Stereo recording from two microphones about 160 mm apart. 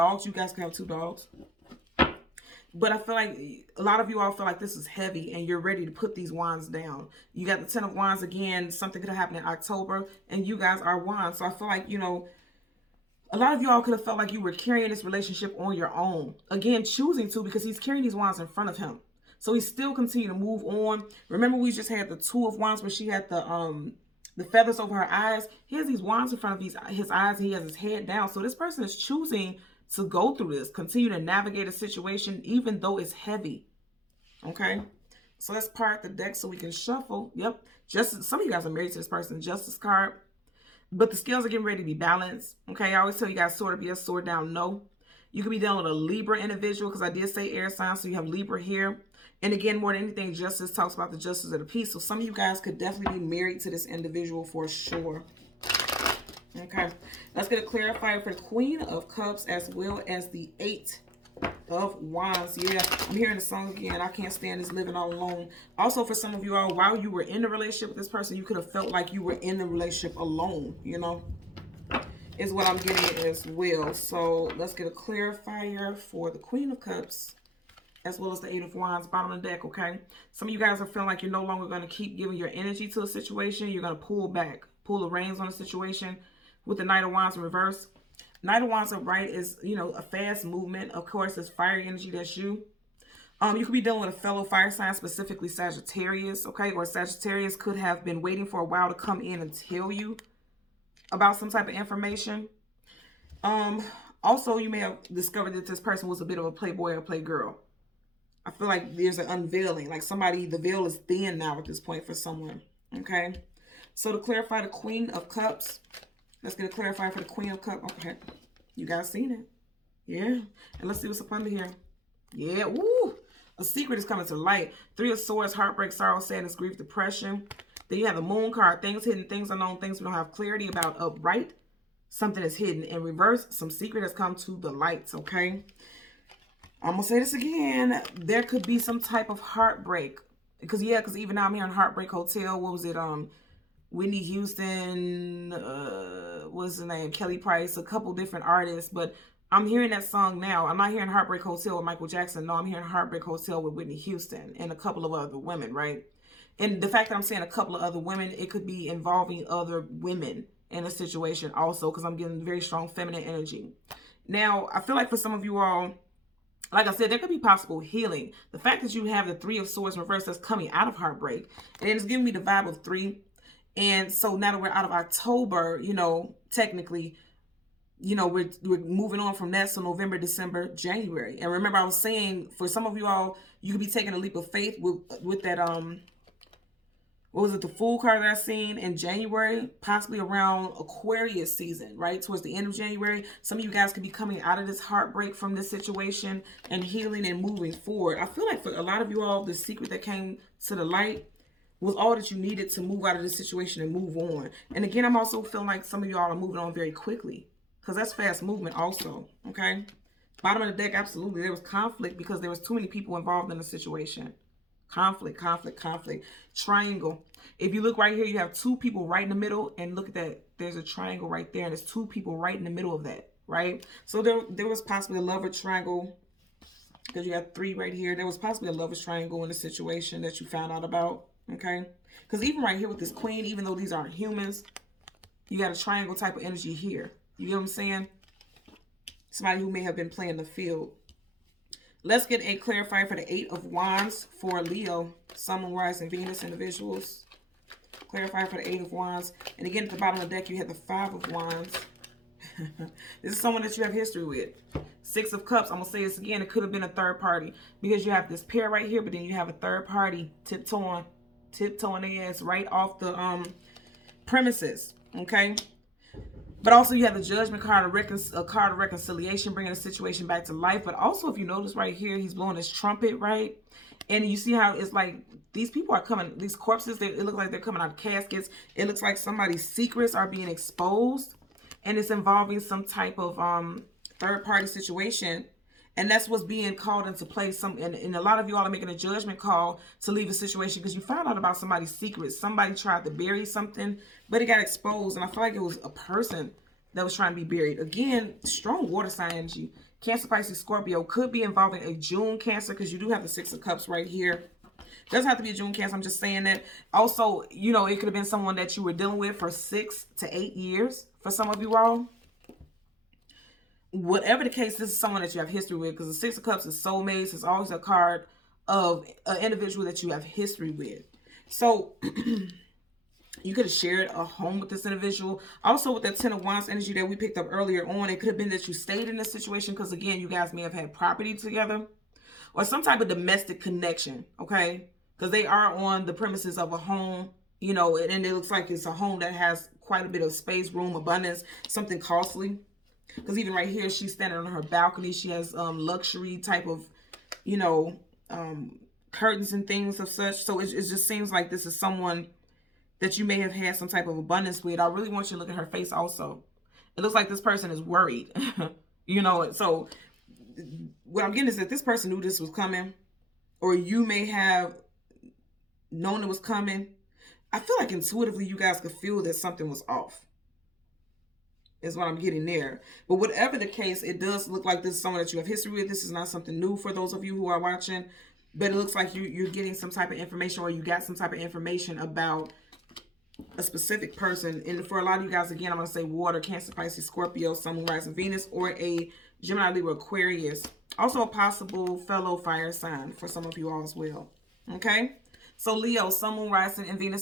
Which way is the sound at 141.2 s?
15° right (ahead or behind).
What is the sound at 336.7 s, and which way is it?
Speech, 15° right (ahead or behind).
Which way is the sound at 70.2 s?
15° right (ahead or behind).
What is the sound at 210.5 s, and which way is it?
Speech, 15° right (ahead or behind).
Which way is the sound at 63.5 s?
15° right (ahead or behind).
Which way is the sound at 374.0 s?
15° right (ahead or behind).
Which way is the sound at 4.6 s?
20° right (ahead or behind).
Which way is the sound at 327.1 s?
10° right (ahead or behind).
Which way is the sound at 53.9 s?
15° right (ahead or behind).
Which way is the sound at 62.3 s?
25° left (ahead or behind).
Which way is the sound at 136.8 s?
15° right (ahead or behind).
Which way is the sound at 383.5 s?
15° right (ahead or behind).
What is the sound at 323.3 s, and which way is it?
Speech, 15° right (ahead or behind).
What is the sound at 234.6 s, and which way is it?
Speech, 10° right (ahead or behind).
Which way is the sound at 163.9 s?
25° right (ahead or behind).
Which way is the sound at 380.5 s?
15° right (ahead or behind).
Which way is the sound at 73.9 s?
15° right (ahead or behind).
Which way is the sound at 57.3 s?
10° right (ahead or behind).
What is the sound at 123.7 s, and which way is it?
Speech, 20° right (ahead or behind).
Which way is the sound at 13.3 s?
15° right (ahead or behind).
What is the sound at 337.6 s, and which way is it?
Speech, 15° right (ahead or behind).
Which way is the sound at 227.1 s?
15° right (ahead or behind).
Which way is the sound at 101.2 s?
15° right (ahead or behind).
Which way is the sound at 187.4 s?
10° right (ahead or behind).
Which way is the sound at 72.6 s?
25° left (ahead or behind).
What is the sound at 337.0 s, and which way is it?
Speech, 25° right (ahead or behind).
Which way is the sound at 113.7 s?
15° right (ahead or behind).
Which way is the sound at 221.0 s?
15° right (ahead or behind).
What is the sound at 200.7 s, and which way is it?
Speech, 15° right (ahead or behind).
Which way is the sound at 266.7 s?
15° right (ahead or behind).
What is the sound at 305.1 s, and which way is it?
Speech, 15° right (ahead or behind).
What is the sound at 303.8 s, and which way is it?
Speech, 15° right (ahead or behind).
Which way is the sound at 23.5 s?
15° right (ahead or behind).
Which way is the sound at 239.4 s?
15° right (ahead or behind).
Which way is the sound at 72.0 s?
10° right (ahead or behind).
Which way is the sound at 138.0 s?
10° left (ahead or behind).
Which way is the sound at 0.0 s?
15° right (ahead or behind).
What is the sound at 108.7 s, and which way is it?
Speech, 15° right (ahead or behind).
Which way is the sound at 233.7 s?
20° right (ahead or behind).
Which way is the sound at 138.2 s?
20° right (ahead or behind).